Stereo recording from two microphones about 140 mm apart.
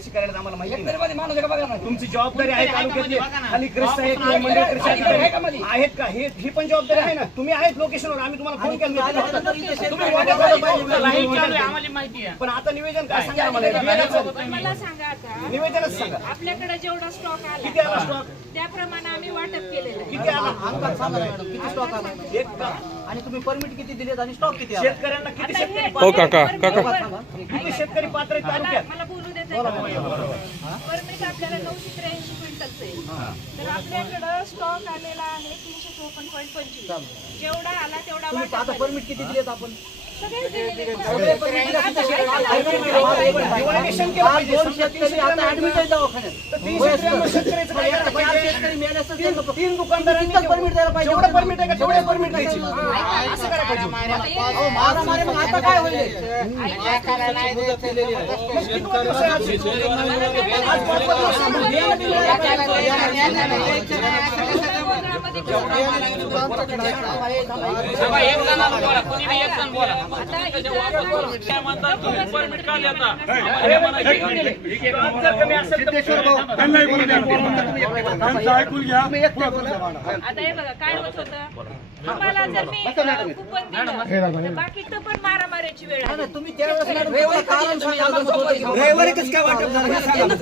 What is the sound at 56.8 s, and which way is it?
Speech, 5° left (ahead or behind).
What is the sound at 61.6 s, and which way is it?
Speech, 20° left (ahead or behind).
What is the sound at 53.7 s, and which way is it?
Speech, 5° left (ahead or behind).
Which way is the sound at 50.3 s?
15° right (ahead or behind).